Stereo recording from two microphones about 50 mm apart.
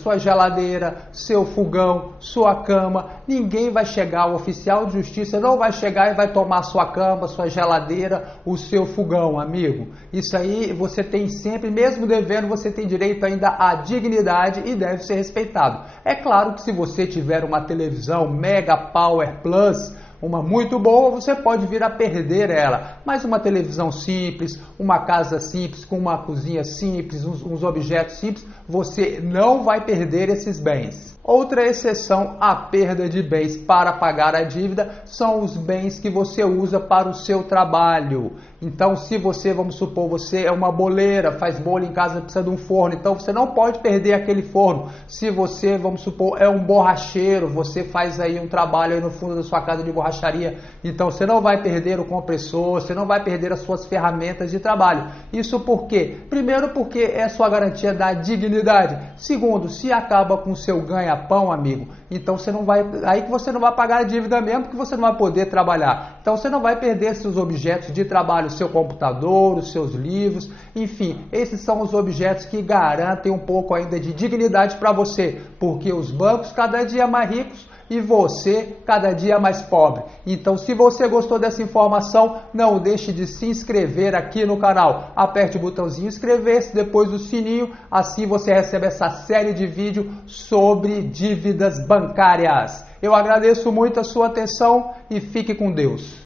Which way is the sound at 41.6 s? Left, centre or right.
Left.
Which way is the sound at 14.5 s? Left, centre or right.
Left.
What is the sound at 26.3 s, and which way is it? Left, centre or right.
A man's voice, centre.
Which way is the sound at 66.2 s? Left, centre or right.
Centre.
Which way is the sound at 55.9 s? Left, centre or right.
Centre.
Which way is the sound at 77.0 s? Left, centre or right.
Centre.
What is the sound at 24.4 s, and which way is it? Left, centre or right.
A man's voice, centre.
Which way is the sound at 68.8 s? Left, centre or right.
Left.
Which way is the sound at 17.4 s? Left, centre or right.
Centre.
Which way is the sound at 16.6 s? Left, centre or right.
Centre.